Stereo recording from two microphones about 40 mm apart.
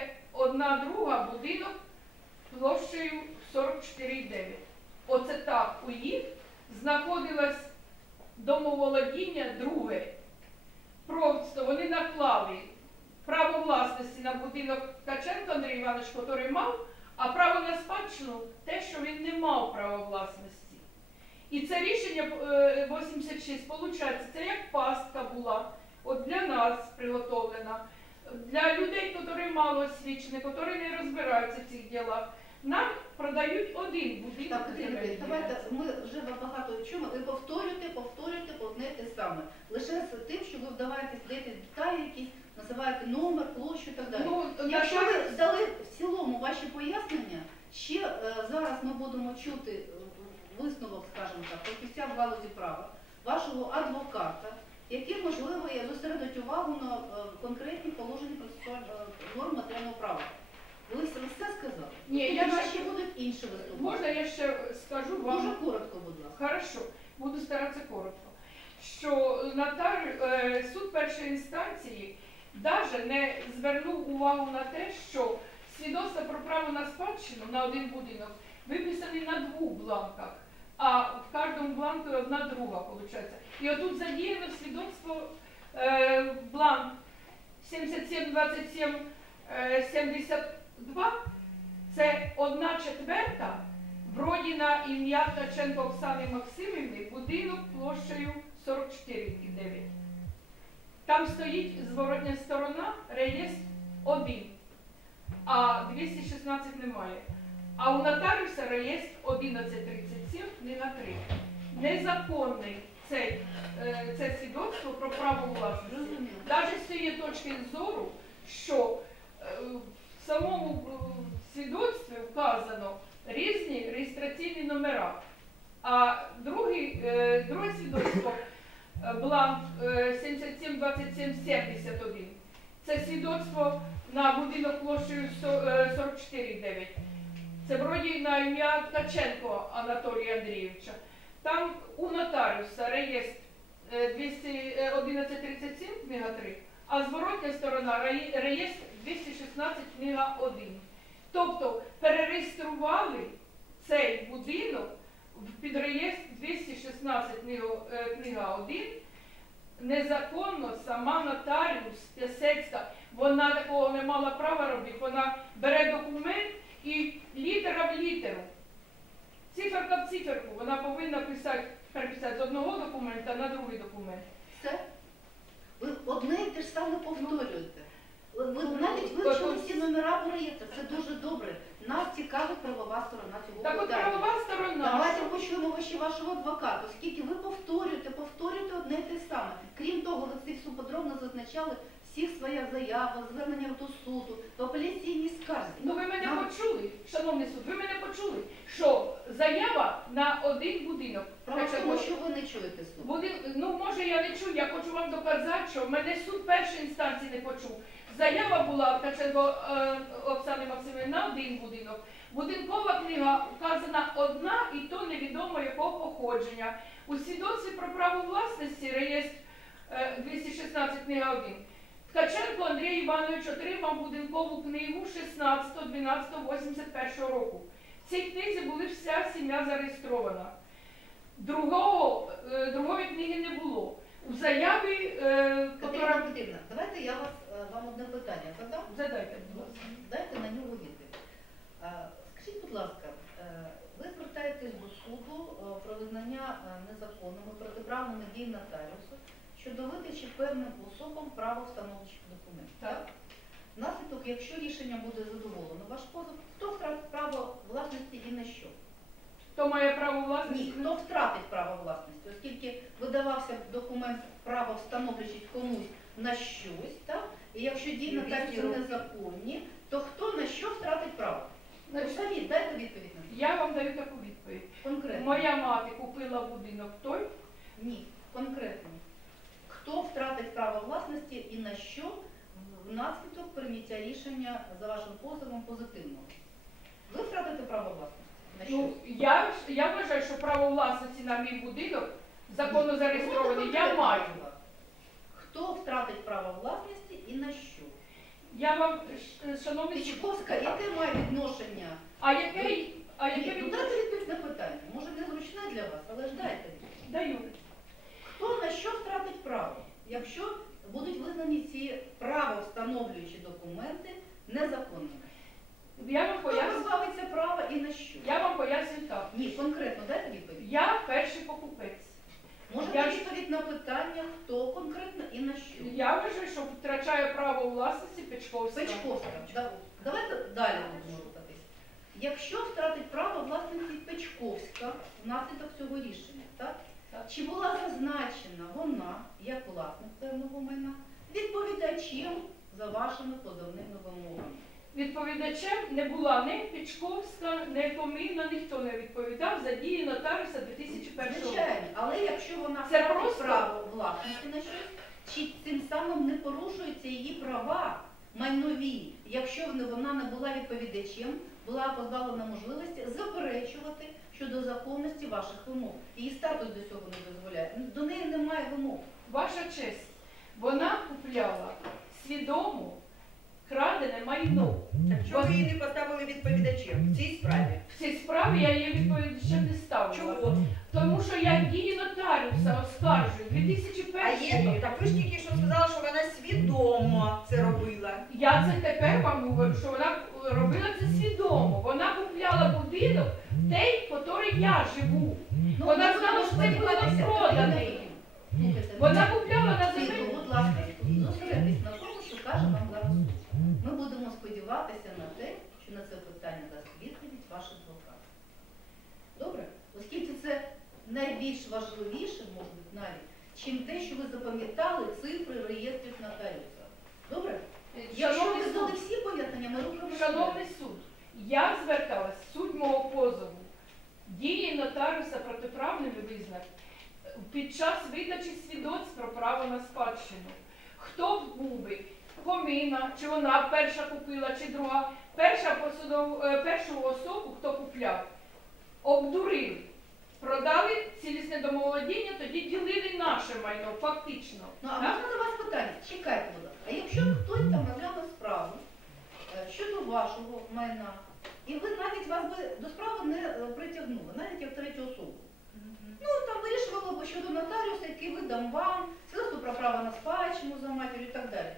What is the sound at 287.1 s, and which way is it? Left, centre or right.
A woman's voice, centre.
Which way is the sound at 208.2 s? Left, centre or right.
Centre.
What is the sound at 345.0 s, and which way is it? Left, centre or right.
Speech, centre.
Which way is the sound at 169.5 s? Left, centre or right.
Centre.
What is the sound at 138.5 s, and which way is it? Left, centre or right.
A woman's voice, centre.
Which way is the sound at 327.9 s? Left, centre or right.
Centre.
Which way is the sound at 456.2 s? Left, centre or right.
Centre.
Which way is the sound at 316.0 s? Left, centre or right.
Centre.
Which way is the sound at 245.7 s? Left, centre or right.
Centre.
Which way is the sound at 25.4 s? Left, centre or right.
Centre.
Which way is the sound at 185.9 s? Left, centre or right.
Centre.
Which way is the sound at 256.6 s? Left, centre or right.
Centre.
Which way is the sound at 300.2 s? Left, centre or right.
Centre.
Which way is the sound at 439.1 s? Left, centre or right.
Centre.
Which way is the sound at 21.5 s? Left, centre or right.
Centre.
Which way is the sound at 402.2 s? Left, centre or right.
Centre.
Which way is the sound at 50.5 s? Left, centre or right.
Centre.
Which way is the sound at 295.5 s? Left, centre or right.
Centre.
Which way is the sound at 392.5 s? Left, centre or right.
Centre.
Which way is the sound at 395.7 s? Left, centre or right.
Centre.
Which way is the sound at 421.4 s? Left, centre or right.
Centre.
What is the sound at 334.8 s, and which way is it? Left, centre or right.
A woman's voice, centre.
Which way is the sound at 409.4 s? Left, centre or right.
Centre.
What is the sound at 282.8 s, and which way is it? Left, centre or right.
A woman's voice, centre.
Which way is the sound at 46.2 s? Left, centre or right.
Centre.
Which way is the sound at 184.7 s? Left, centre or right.
Centre.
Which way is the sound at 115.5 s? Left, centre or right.
Centre.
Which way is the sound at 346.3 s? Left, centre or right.
Centre.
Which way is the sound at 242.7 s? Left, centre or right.
Centre.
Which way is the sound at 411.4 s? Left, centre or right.
Centre.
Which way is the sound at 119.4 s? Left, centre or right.
Centre.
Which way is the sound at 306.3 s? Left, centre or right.
Centre.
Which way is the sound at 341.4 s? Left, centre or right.
Centre.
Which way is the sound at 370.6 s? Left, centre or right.
Centre.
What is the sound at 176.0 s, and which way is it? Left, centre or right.
A woman's voice, centre.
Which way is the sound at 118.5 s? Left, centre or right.
Centre.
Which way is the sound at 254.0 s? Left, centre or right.
Centre.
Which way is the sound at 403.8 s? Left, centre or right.
Centre.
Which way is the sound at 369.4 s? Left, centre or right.
Centre.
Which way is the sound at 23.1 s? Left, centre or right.
Centre.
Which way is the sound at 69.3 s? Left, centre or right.
Centre.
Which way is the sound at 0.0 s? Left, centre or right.
Centre.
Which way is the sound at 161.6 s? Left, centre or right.
Centre.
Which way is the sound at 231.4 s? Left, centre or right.
Centre.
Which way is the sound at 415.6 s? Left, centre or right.
Centre.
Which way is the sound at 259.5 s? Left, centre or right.
Centre.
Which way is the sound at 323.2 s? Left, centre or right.
Centre.